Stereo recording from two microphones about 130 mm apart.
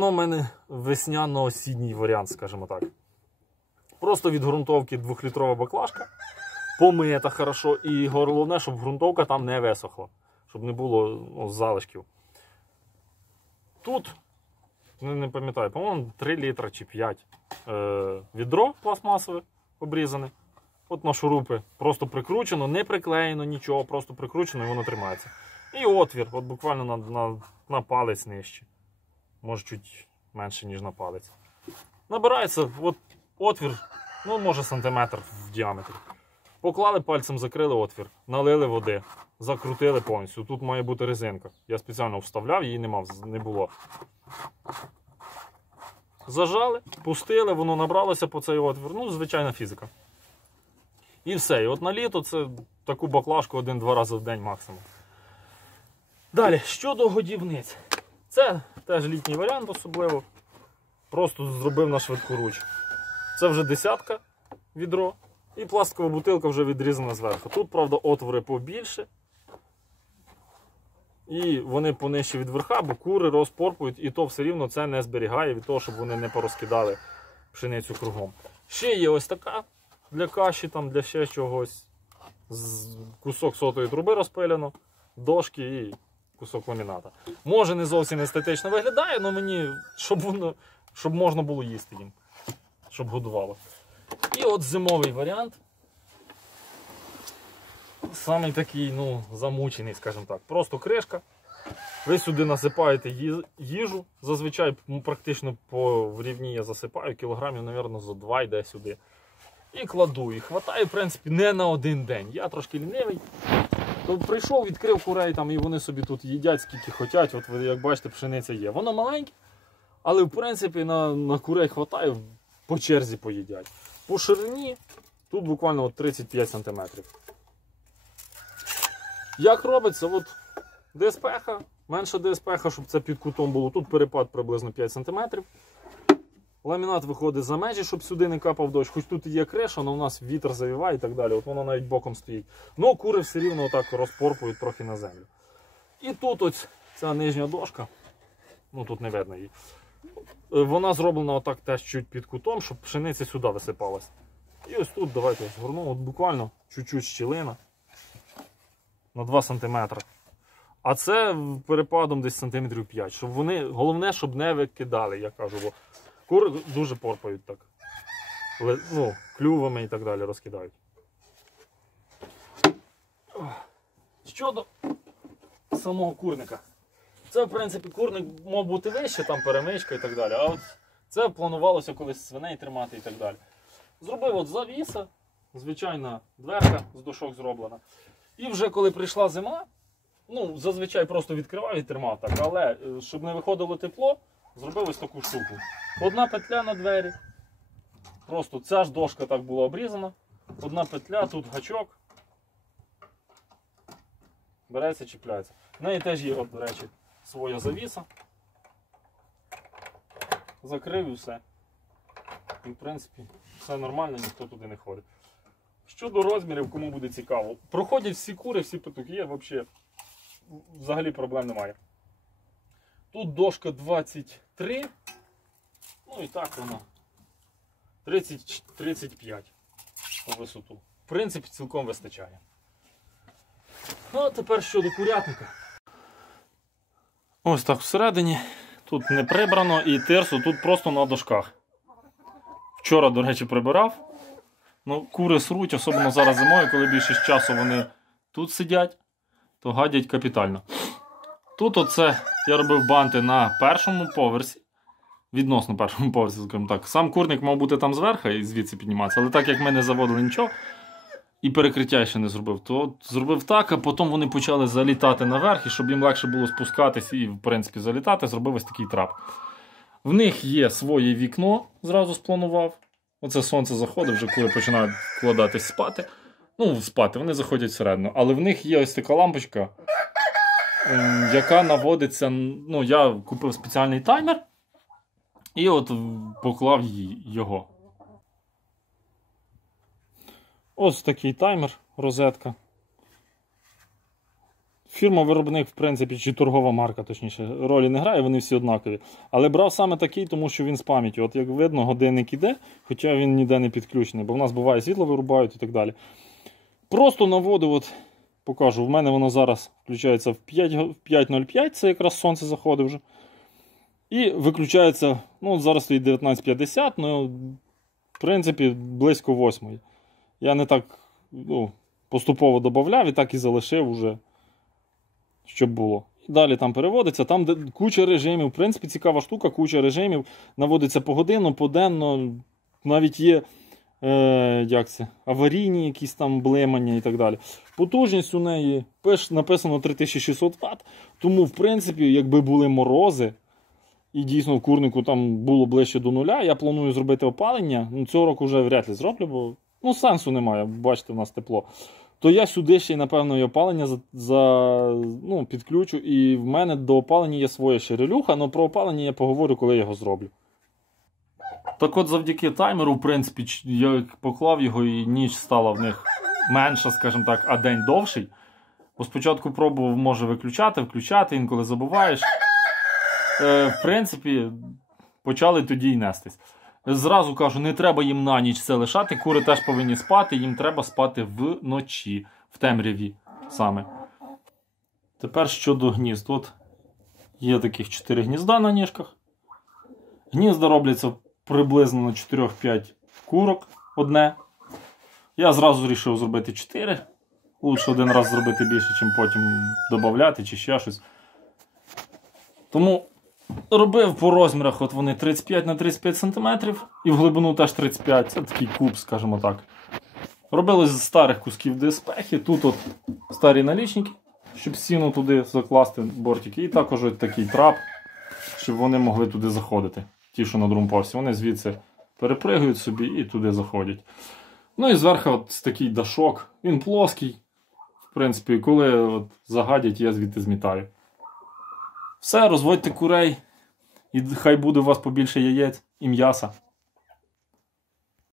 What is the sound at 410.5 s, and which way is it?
Speech, 5° left (ahead or behind).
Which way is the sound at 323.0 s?
55° left (ahead or behind).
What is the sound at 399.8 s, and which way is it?
Speech, 15° left (ahead or behind).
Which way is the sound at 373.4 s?
10° left (ahead or behind).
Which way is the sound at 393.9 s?
10° left (ahead or behind).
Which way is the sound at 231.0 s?
5° left (ahead or behind).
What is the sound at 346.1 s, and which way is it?
Speech, 50° left (ahead or behind).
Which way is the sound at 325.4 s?
50° left (ahead or behind).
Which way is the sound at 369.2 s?
5° left (ahead or behind).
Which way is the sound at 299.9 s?
50° left (ahead or behind).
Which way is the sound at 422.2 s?
20° left (ahead or behind).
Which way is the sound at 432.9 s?
20° left (ahead or behind).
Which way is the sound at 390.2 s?
15° left (ahead or behind).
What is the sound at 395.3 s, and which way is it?
Speech, 10° left (ahead or behind).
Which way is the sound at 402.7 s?
5° left (ahead or behind).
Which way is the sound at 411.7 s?
30° left (ahead or behind).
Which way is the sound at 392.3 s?
20° left (ahead or behind).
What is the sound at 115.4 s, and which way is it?
Speech, 30° left (ahead or behind).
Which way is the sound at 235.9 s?
Centre (ahead or behind).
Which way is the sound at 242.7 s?
Centre (ahead or behind).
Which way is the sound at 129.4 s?
35° left (ahead or behind).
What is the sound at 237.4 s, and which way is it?
Speech, centre (ahead or behind).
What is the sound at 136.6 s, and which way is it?
Speech, 25° left (ahead or behind).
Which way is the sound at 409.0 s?
30° left (ahead or behind).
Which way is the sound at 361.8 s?
10° left (ahead or behind).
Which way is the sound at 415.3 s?
15° left (ahead or behind).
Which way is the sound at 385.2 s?
10° left (ahead or behind).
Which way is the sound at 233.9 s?
5° right (ahead or behind).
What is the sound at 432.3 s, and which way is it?
Speech, 10° left (ahead or behind).